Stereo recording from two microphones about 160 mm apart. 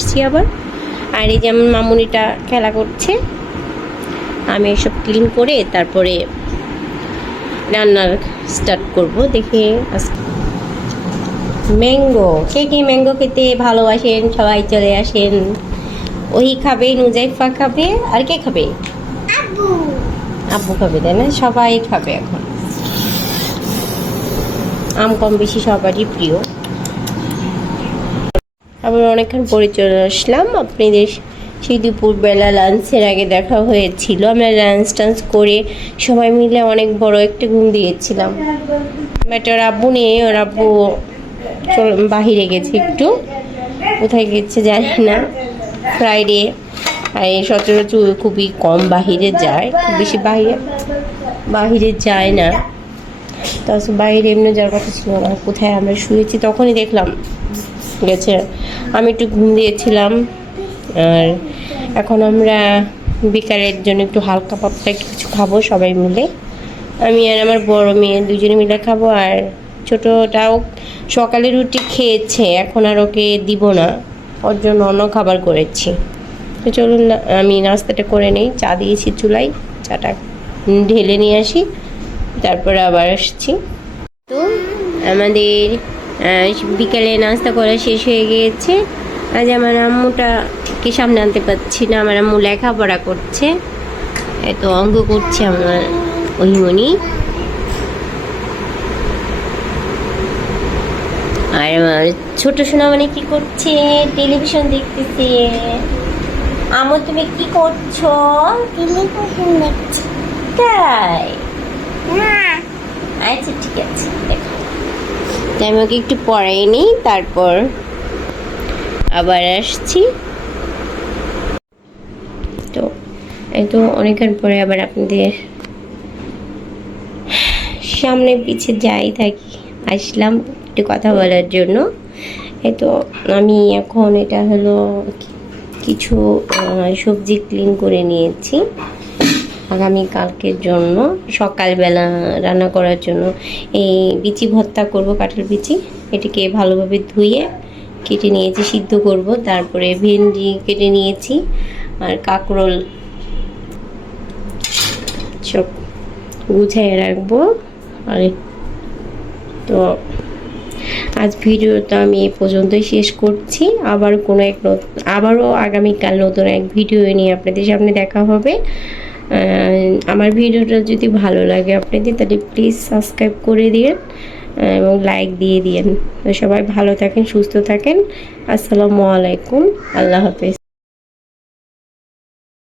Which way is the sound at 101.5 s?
5° left (ahead or behind).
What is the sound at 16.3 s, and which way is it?
A woman's voice, 5° left (ahead or behind).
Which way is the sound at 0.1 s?
10° left (ahead or behind).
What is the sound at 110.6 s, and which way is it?
A child's voice, 10° left (ahead or behind).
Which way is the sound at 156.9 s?
Centre (ahead or behind).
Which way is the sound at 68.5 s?
Centre (ahead or behind).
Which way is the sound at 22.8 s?
40° right (ahead or behind).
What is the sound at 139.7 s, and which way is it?
A woman's voice, 25° right (ahead or behind).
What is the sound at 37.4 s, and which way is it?
A woman's voice, 15° right (ahead or behind).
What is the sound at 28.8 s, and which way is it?
A woman's voice, centre (ahead or behind).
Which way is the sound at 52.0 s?
Centre (ahead or behind).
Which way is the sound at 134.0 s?
15° right (ahead or behind).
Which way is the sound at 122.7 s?
Centre (ahead or behind).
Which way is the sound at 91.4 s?
Centre (ahead or behind).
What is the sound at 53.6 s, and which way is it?
A woman's voice, 15° right (ahead or behind).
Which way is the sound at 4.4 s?
Centre (ahead or behind).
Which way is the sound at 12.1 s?
5° right (ahead or behind).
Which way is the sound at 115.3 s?
Centre (ahead or behind).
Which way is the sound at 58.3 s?
5° left (ahead or behind).